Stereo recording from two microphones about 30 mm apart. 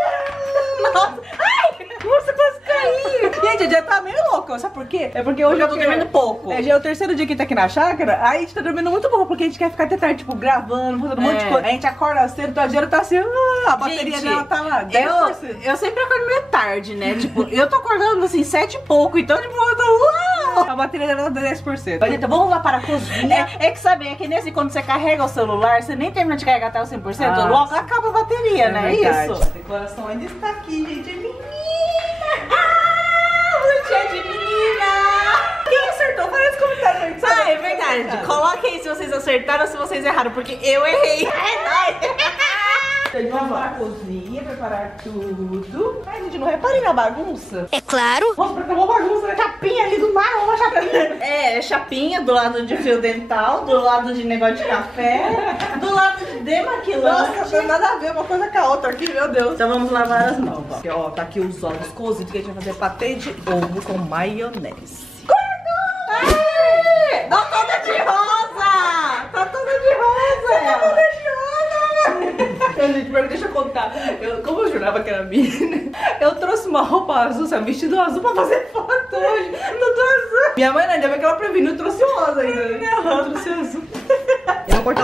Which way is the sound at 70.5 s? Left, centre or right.
Centre.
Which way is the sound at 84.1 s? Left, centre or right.
Centre.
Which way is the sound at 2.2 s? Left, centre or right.
Centre.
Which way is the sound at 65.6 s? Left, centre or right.
Centre.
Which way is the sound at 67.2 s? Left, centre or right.
Left.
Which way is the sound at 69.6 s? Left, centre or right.
Centre.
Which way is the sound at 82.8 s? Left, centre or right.
Centre.